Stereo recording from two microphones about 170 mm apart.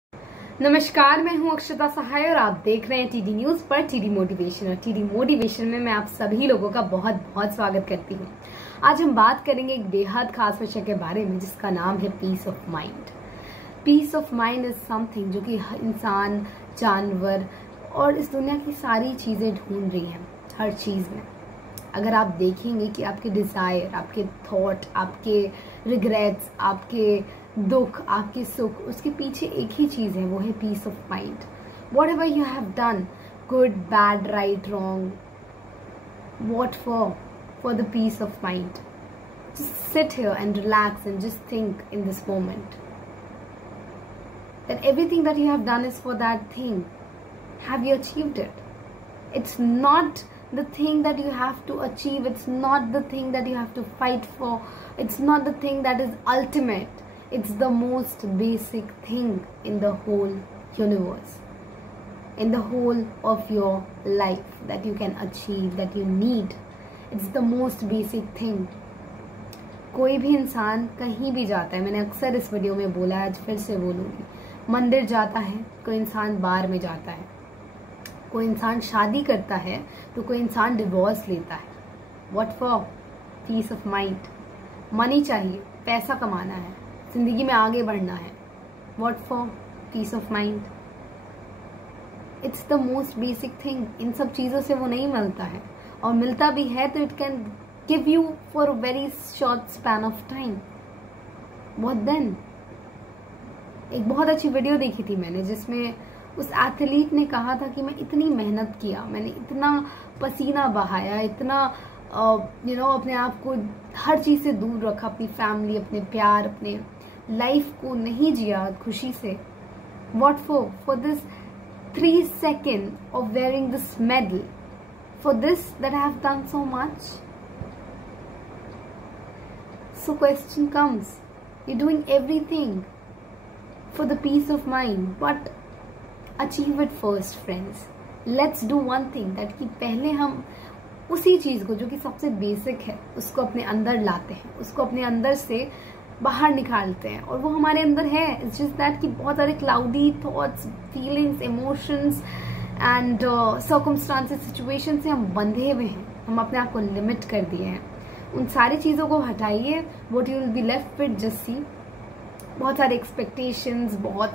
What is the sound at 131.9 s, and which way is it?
A woman's voice, 15° right (ahead or behind).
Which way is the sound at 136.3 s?
15° right (ahead or behind).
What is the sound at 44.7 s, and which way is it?
A woman's voice, 15° right (ahead or behind).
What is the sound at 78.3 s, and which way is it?
A woman's voice, 15° right (ahead or behind).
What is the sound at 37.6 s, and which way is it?
A woman's voice, 15° right (ahead or behind).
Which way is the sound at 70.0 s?
15° right (ahead or behind).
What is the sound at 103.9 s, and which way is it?
A woman's voice, 15° right (ahead or behind).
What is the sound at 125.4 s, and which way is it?
A woman's voice, 15° right (ahead or behind).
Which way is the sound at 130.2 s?
15° right (ahead or behind).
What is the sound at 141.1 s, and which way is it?
A woman's voice, 15° right (ahead or behind).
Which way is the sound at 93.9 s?
15° right (ahead or behind).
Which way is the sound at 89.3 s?
15° right (ahead or behind).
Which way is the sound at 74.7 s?
15° right (ahead or behind).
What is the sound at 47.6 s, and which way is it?
A woman's voice, 15° right (ahead or behind).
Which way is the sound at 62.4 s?
15° right (ahead or behind).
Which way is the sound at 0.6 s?
15° right (ahead or behind).